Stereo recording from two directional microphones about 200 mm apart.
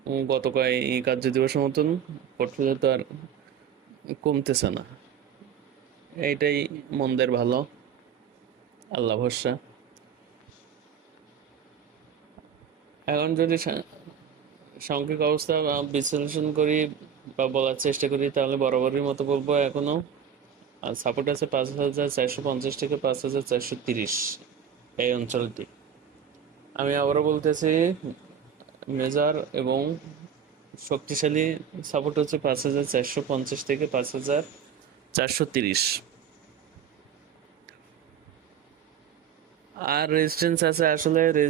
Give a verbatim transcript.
গত কয়েক কার্য দিবসের মতন পোর্টফোলিও তো আর কমতেছে না, এইটাই মন্দের ভালো, আল্লাহ ভরসা। এখন যদি সাংখ্যিক অবস্থা বিশ্লেষণ করি বা বলার চেষ্টা করি তাহলে বরাবরের মতো বলবো এখনও সাপোর্ট আছে পাঁচ হাজার চারশো পঞ্চাশ থেকে পাঁচ হাজার চারশো তিরিশ এই অঞ্চলটি। আমি আবারও বলতেছি মেজর এবং শক্তিশালী সাপোর্ট হচ্ছে পাঁচ হাজার চারশো পঞ্চাশ থেকে পাঁচ হাজার চারশো তিরিশ, আর রেজিস্ট্যান্স আছে আসলে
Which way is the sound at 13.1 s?
50° right (ahead or behind).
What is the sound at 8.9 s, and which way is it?
Speech, 60° right (ahead or behind).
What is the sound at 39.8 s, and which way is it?
Speech, 50° right (ahead or behind).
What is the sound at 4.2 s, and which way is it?
Speech, 55° right (ahead or behind).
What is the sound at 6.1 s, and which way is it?
Speech, 50° right (ahead or behind).